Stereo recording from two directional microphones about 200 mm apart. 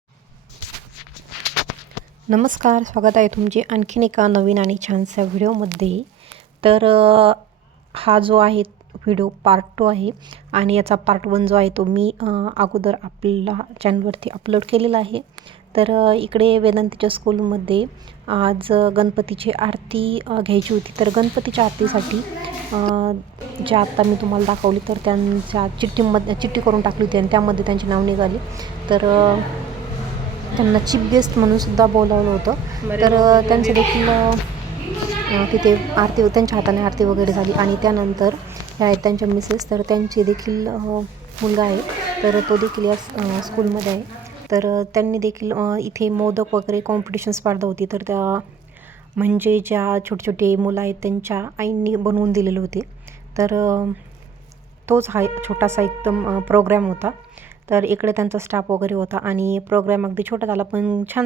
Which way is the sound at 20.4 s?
25° right (ahead or behind).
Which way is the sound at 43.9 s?
15° right (ahead or behind).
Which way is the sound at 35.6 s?
20° right (ahead or behind).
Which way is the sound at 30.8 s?
20° right (ahead or behind).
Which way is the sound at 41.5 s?
20° right (ahead or behind).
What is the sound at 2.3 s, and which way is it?
A woman's voice, 40° right (ahead or behind).